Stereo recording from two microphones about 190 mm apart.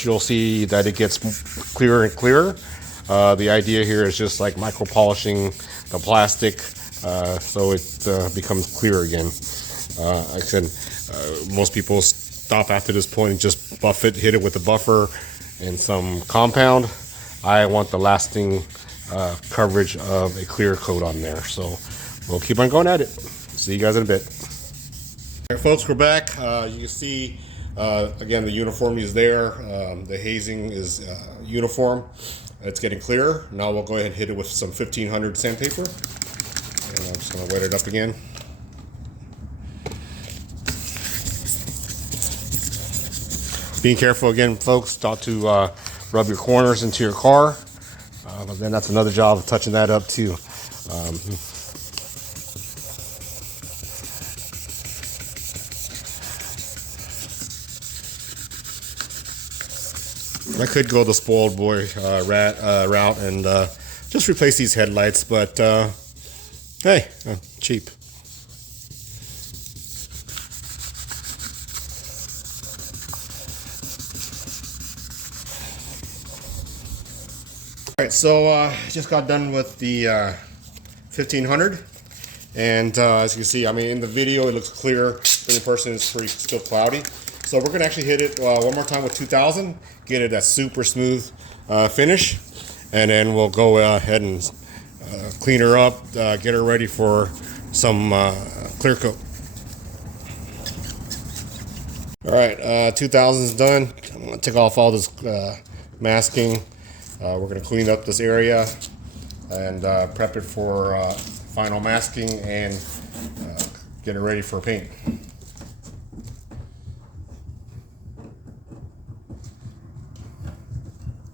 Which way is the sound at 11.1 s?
45° right (ahead or behind).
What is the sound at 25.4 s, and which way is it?
Speech, 45° right (ahead or behind).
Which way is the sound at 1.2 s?
15° left (ahead or behind).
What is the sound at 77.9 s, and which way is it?
Speech, 45° right (ahead or behind).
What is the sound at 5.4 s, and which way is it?
Rub, 10° left (ahead or behind).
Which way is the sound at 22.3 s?
5° right (ahead or behind).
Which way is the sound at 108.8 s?
30° right (ahead or behind).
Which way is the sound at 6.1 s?
5° right (ahead or behind).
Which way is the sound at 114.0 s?
50° right (ahead or behind).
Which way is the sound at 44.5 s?
20° right (ahead or behind).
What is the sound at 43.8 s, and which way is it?
Speech, 50° right (ahead or behind).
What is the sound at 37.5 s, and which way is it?
Speech, 45° right (ahead or behind).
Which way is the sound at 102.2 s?
40° right (ahead or behind).